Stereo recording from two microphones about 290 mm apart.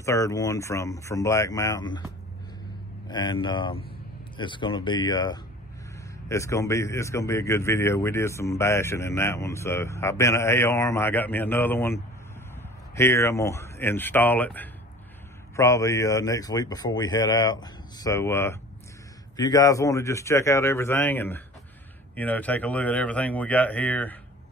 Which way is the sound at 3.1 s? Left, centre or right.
Centre.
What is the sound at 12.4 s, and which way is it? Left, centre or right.
A man's voice, centre.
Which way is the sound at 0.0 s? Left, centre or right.
Centre.